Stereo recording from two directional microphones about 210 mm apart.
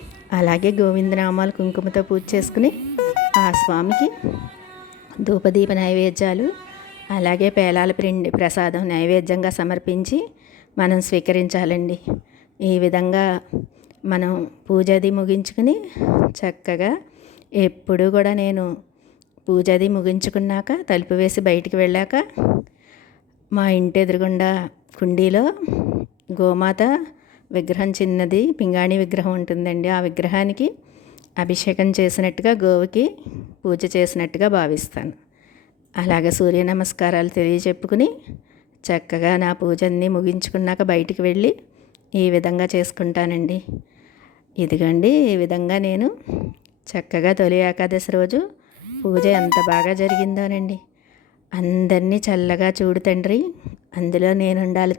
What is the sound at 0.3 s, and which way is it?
A woman's voice, 45° left (ahead or behind).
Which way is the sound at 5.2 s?
40° left (ahead or behind).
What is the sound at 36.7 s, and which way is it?
A woman's voice, 40° left (ahead or behind).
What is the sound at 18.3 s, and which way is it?
A woman's voice, 40° left (ahead or behind).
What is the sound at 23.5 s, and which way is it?
A woman's voice, 40° left (ahead or behind).